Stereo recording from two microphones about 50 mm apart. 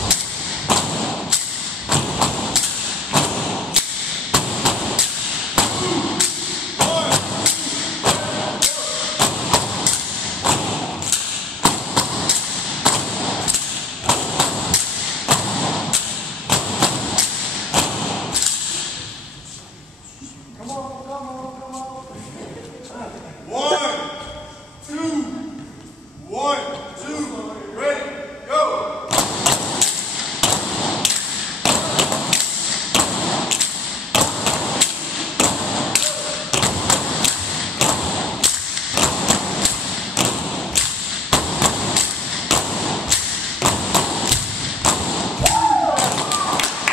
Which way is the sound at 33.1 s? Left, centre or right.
Centre.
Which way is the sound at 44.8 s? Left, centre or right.
Centre.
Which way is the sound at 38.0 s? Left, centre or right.
Centre.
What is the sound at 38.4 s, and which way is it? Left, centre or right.
Whip, centre.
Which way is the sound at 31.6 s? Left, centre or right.
Centre.